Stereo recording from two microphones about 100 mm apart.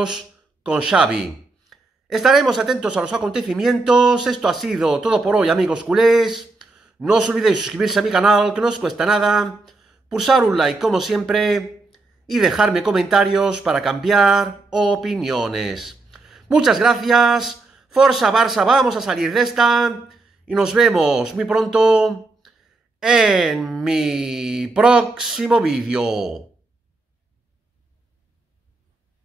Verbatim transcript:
con Xavi. Estaremos atentos a los acontecimientos. Esto ha sido todo por hoy, amigos culés. No os olvidéis suscribirse a mi canal, que no os cuesta nada. Pulsar un like como siempre y dejarme comentarios para cambiar opiniones. Muchas gracias. Forza Barça, vamos a salir de esta. Y nos vemos muy pronto en mi próximo vídeo.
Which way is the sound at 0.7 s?
5° right (ahead or behind).